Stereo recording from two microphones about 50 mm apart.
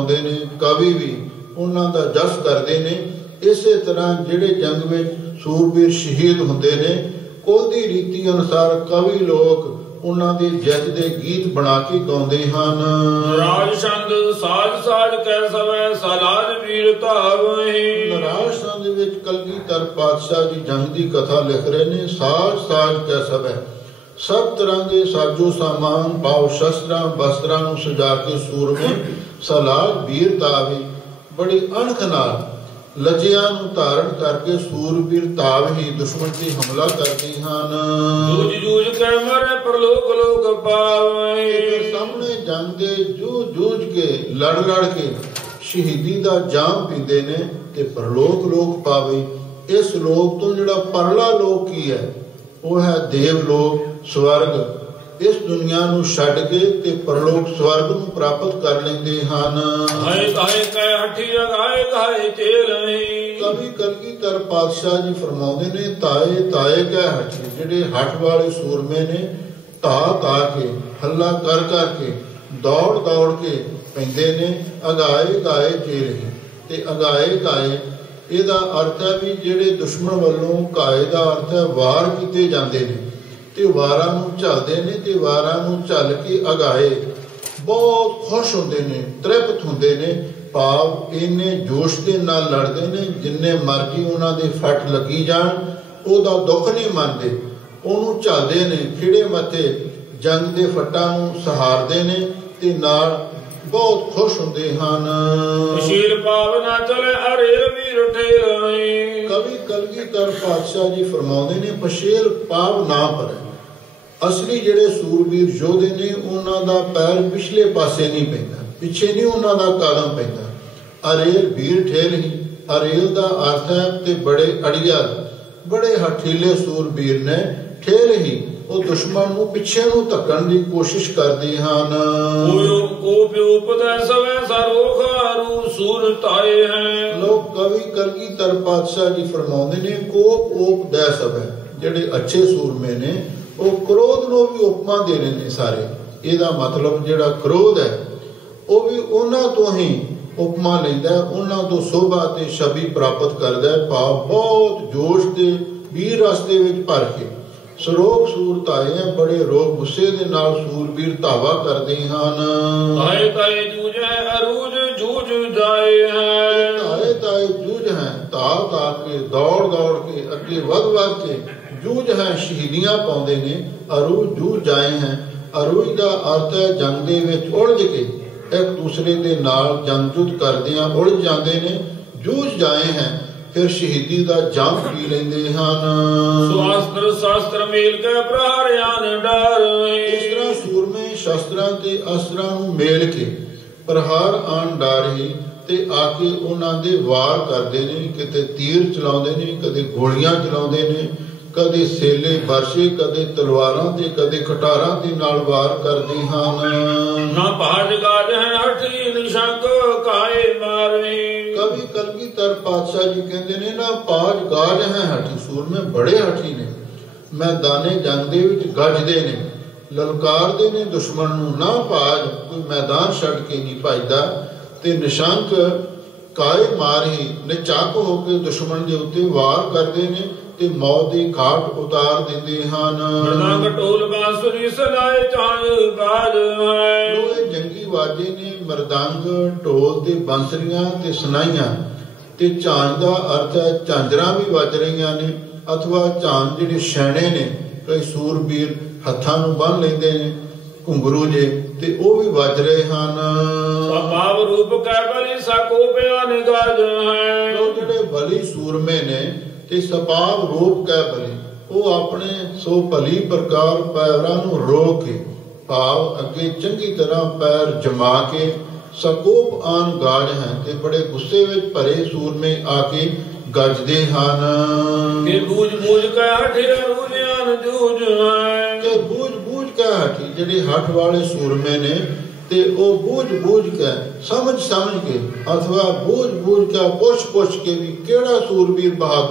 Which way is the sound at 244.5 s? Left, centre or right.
Centre.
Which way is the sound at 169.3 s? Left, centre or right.
Right.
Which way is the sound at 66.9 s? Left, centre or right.
Right.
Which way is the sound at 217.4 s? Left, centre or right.
Right.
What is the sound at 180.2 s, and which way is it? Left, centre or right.
A man's voice, right.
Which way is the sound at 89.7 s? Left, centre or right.
Centre.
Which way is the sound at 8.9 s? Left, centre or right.
Centre.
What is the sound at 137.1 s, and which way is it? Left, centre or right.
Mantra, right.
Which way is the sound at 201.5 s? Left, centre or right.
Right.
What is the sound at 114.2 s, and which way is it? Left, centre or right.
A man's voice, right.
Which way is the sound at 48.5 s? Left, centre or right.
Right.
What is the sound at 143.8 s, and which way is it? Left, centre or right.
A man's voice, right.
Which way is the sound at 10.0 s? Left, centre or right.
Right.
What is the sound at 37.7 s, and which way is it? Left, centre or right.
Speech, right.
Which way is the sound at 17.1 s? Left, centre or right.
Centre.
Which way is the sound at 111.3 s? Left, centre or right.
Centre.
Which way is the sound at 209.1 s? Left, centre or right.
Centre.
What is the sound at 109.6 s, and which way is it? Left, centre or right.
A man's voice, right.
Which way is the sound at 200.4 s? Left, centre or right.
Centre.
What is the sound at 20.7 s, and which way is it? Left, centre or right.
Mantra, right.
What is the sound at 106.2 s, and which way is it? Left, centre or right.
Mantra, centre.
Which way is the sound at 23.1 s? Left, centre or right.
Centre.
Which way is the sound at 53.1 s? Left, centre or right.
Right.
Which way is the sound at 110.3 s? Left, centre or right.
Centre.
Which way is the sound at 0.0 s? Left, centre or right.
Right.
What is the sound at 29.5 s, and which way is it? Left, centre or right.
A man's voice, centre.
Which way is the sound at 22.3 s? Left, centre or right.
Centre.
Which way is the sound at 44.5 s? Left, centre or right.
Right.